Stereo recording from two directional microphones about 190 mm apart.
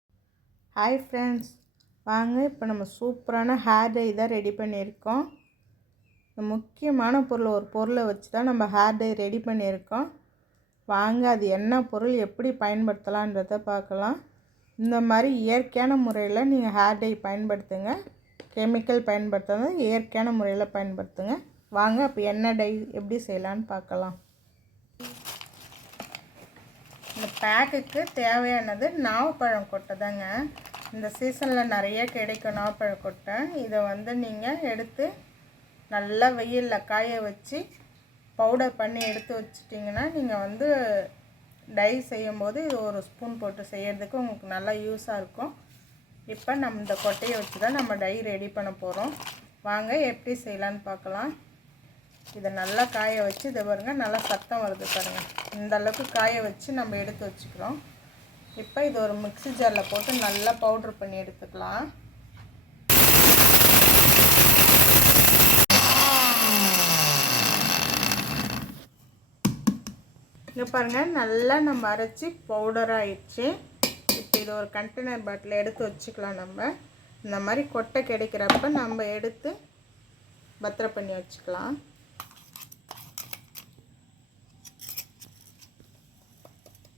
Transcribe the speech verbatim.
Hi friends, வாங்க இப்போ நம்ம சூப்பரான ஹேர் டை தான் ரெடி பண்ணியிருக்கோம். முக்கியமான பொருள் ஒரு பொருளை வச்சு தான் நம்ம ஹேர் டை ரெடி பண்ணியிருக்கோம். வாங்க அது என்ன பொருள், எப்படி பயன்படுத்தலான்றதை பார்க்கலாம். இந்த மாதிரி இயற்கையான முறையில் நீங்கள் ஹேர் டை பயன்படுத்துங்க. கெமிக்கல் பயன்படுத்தாத இயற்கையான முறையில் பயன்படுத்துங்க. வாங்க அப்போ என்ன டை எப்படி செய்யலான்னு பார்க்கலாம். இந்த பேக்குக்கு தேவையானது நாவப்பழம் கொட்டை தாங்க. இந்த சீசனில் நிறைய கிடைக்கும் நாவப்பழம் கொட்டை. இதை வந்து நீங்கள் எடுத்து நல்லா வெயிலில் காய வச்சு பவுடர் பண்ணி எடுத்து வச்சிட்டிங்கன்னா நீங்கள் வந்து டை செய்யும்போது இது ஒரு ஸ்பூன் போட்டு செய்கிறதுக்கு உங்களுக்கு நல்லா யூஸாக இருக்கும். இப்போ நம்ம இந்த கொட்டையை வச்சு தான் நம்ம டை ரெடி பண்ண போகிறோம். வாங்க எப்படி செய்யலான்னு பார்க்கலாம். இதை நல்லா காய வச்சு இதை பாருங்கள், நல்லா சத்தம் வருது பாருங்கள். இந்த அளவுக்கு காய வச்சு நம்ம எடுத்து வச்சுக்கிறோம். இப்போ இது ஒரு மிக்ஸி ஜாரில் போட்டு நல்லா பவுட்ரு பண்ணி எடுத்துக்கலாம். இங்கே பாருங்கள், நல்லா நம்ம அரைச்சி பவுடராக ஆயிடுச்சு. இப்போ இது ஒரு கண்டெய்னர் பாட்டில் எடுத்து வச்சுக்கலாம். நம்ம இந்த மாதிரி கொட்டை கிடைக்கிறப்ப நம்ம எடுத்து பத்திரம் பண்ணி வச்சுக்கலாம்.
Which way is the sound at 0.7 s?
20° right (ahead or behind).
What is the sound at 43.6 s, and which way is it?
Speech, 10° left (ahead or behind).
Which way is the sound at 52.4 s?
10° left (ahead or behind).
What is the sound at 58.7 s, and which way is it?
Speech, 15° left (ahead or behind).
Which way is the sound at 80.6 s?
25° left (ahead or behind).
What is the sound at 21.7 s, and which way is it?
A woman's voice, 10° right (ahead or behind).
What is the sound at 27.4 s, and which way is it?
Speech, 10° left (ahead or behind).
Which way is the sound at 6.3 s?
10° right (ahead or behind).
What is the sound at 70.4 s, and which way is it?
Speech, 10° left (ahead or behind).